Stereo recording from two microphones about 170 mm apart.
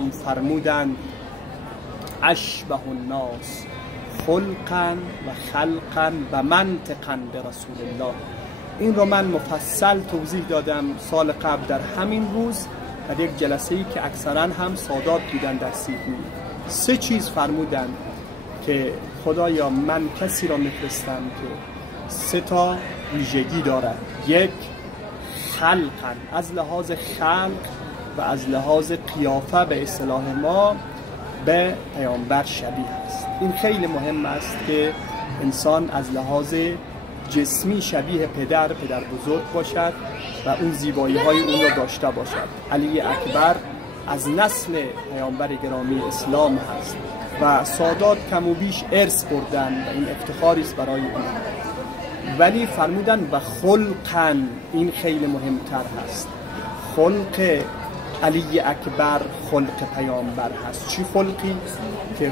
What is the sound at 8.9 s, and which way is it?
Speech, 20° left (ahead or behind).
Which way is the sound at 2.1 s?
20° left (ahead or behind).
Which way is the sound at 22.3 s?
25° left (ahead or behind).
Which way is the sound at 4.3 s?
20° left (ahead or behind).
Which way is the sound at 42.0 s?
25° left (ahead or behind).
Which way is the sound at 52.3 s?
25° left (ahead or behind).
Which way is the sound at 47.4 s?
25° left (ahead or behind).